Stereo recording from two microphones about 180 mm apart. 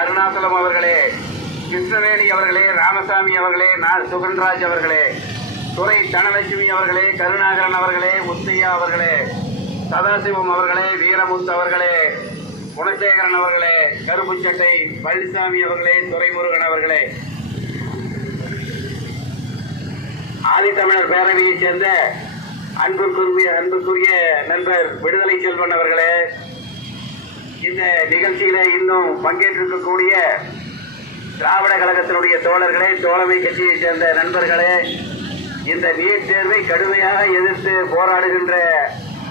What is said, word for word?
அருணாசலம் அவர்களே, கிருஷ்ணவேணி அவர்களே, ராமசாமி அவர்களே, சுகன்ராஜ் அவர்களே, துரை தனலட்சுமி அவர்களே, கருணாகரன் அவர்களே, முத்தையா அவர்களே, சதாசிவம் அவர்களே, வீரமுத்து அவர்களே, குணசேகரன் அவர்களே, கருப்புச்சட்டை பழனிசாமி அவர்களே, துரைமுருகன் அவர்களே, ஆதித்தமிழர் பேரவையைச் சேர்ந்த அன்புக்குரிய அன்புக்குரிய நண்பர் விடுதலை செல்வன் அவர்களே, இந்த நிகழ்ச்சியில இன்னும் பங்கேற்றிருக்கக்கூடிய திராவிட கழகத்தினுடைய தோழர்களே, தோழமை கட்சியைச் சேர்ந்த நண்பர்களே, இந்த நீட் தேர்வை கடுமையாக எதிர்த்து போராடுகின்ற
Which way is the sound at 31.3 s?
20° left (ahead or behind).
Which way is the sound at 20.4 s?
30° left (ahead or behind).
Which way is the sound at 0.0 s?
25° left (ahead or behind).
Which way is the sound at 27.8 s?
25° left (ahead or behind).